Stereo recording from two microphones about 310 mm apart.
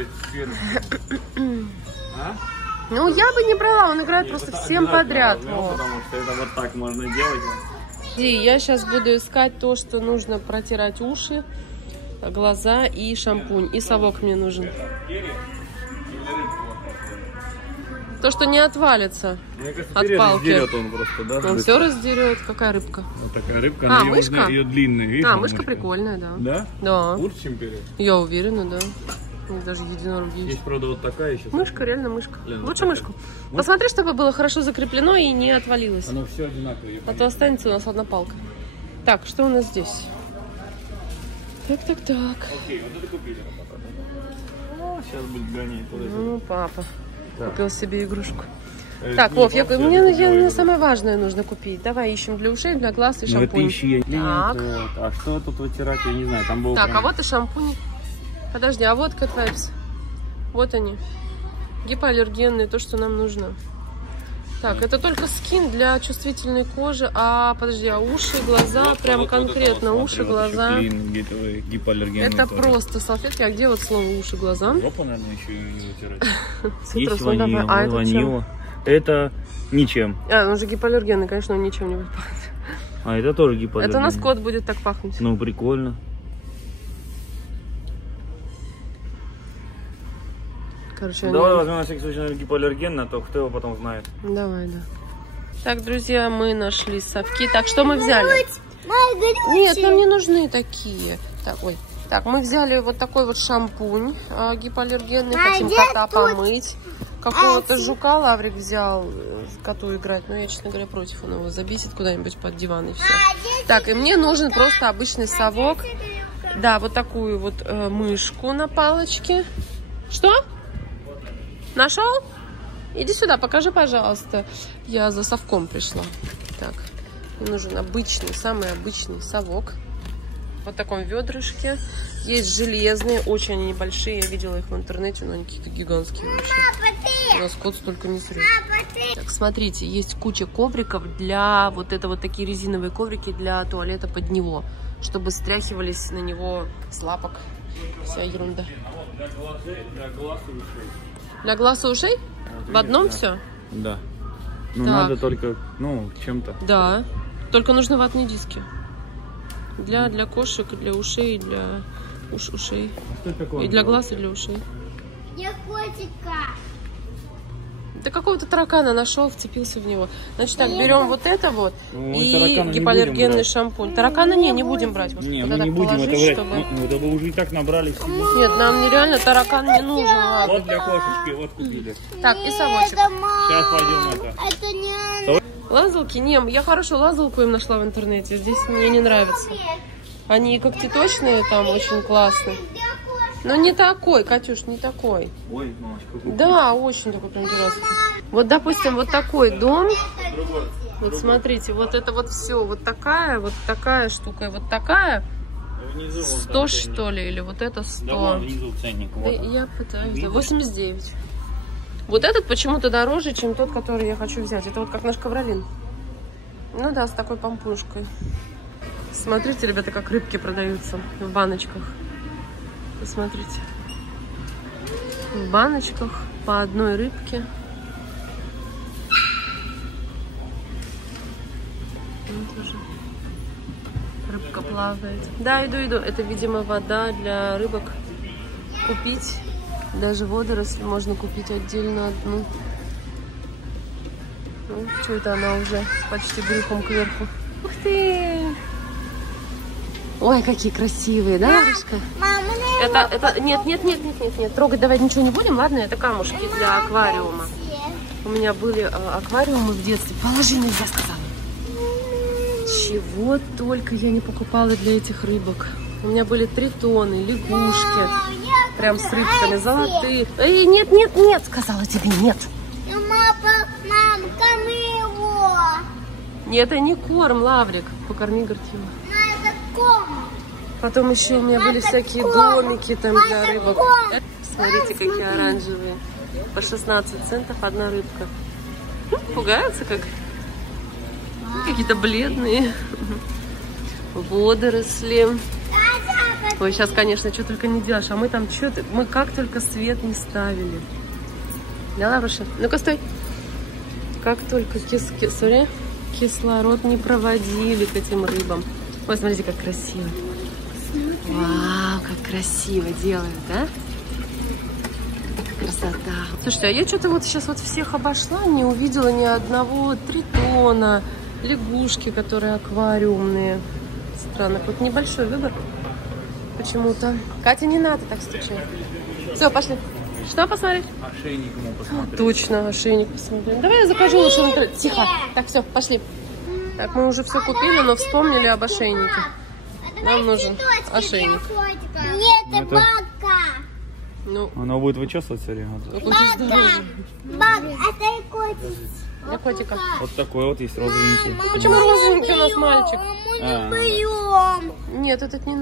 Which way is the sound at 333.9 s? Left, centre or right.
Centre.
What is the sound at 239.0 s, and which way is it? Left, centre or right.
Speech, centre.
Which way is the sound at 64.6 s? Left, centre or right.
Centre.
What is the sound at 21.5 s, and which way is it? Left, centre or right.
A woman's voice, centre.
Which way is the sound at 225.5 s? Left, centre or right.
Centre.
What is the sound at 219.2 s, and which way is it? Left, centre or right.
Speech, centre.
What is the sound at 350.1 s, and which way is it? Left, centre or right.
Speech, right.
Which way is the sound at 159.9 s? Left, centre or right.
Centre.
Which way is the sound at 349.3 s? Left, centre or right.
Centre.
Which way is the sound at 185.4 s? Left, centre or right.
Centre.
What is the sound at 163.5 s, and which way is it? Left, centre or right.
Speech, centre.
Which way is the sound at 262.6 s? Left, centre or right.
Centre.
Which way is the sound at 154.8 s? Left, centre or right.
Centre.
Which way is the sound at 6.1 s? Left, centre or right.
Centre.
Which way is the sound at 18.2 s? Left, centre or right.
Centre.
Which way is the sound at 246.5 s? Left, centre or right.
Left.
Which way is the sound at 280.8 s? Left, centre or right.
Centre.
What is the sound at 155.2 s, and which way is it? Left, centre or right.
Speech, centre.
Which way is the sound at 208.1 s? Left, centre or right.
Centre.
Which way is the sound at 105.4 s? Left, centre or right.
Centre.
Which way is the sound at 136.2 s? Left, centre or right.
Left.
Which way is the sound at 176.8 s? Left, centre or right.
Right.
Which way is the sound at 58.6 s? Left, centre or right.
Centre.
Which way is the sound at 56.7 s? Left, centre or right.
Centre.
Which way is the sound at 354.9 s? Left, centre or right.
Centre.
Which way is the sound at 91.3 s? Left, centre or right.
Centre.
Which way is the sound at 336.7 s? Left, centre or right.
Centre.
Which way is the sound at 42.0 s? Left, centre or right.
Centre.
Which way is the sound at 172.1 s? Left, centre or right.
Centre.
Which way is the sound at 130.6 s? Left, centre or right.
Centre.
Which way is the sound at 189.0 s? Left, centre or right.
Centre.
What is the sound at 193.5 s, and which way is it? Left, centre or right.
Speech, centre.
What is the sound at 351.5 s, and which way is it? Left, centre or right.
A woman's voice, centre.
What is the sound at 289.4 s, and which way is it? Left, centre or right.
Speech, centre.